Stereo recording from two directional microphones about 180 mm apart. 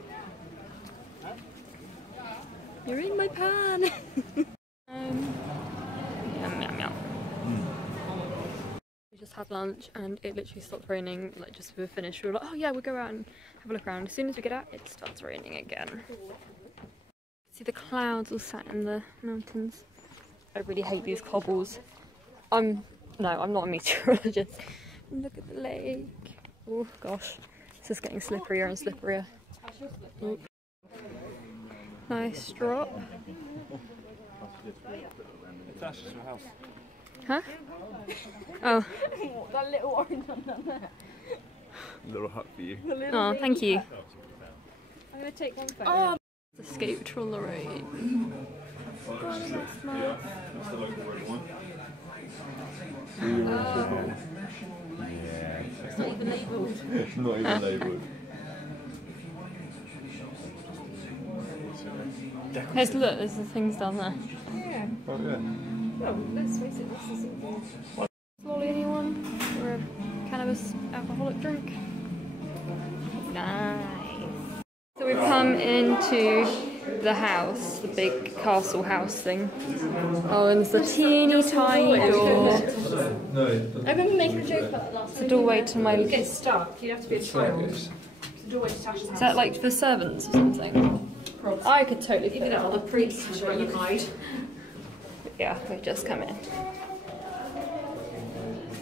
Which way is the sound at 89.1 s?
5° right (ahead or behind).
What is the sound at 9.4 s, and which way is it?
Speech, centre (ahead or behind).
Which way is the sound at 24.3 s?
Centre (ahead or behind).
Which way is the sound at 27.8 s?
10° right (ahead or behind).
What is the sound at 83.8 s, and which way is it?
A woman's voice, 40° left (ahead or behind).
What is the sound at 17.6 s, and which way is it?
Speech, centre (ahead or behind).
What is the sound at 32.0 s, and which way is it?
Speech, centre (ahead or behind).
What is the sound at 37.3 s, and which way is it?
Speech, 10° right (ahead or behind).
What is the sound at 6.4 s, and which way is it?
Vehicle, 5° left (ahead or behind).